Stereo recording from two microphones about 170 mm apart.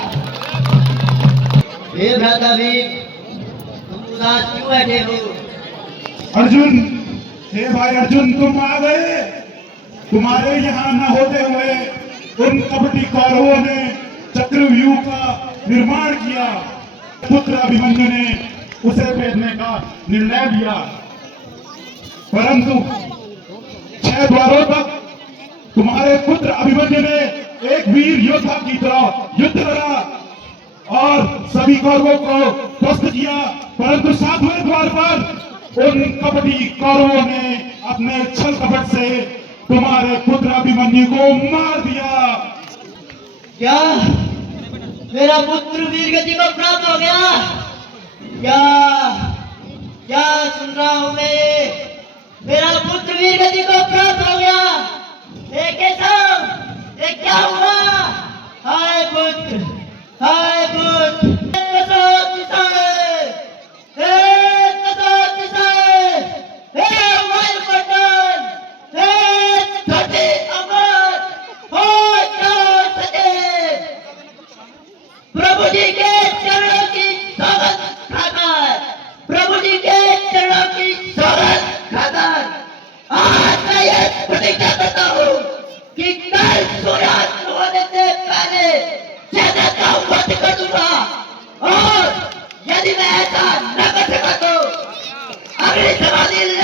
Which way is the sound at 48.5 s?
85° left.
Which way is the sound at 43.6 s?
90° left.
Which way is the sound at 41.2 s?
90° left.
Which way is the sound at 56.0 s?
80° left.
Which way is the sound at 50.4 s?
85° left.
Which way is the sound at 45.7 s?
85° left.